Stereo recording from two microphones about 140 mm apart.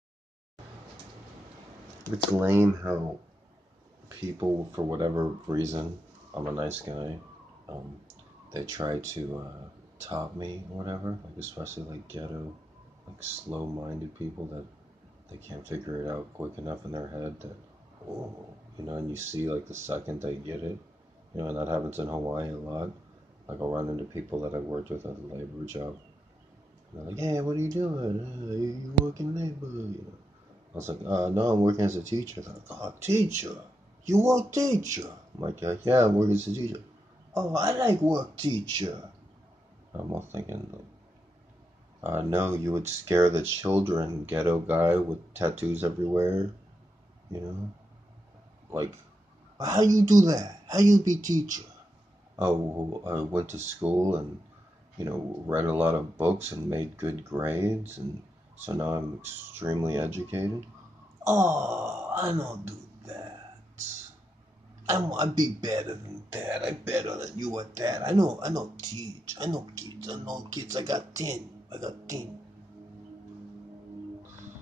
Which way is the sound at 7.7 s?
25° right (ahead or behind).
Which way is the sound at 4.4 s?
25° right (ahead or behind).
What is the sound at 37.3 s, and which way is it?
Speech, 20° right (ahead or behind).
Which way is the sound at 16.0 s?
25° right (ahead or behind).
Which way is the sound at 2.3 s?
20° right (ahead or behind).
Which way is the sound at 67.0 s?
25° right (ahead or behind).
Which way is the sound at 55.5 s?
15° right (ahead or behind).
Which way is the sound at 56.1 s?
15° right (ahead or behind).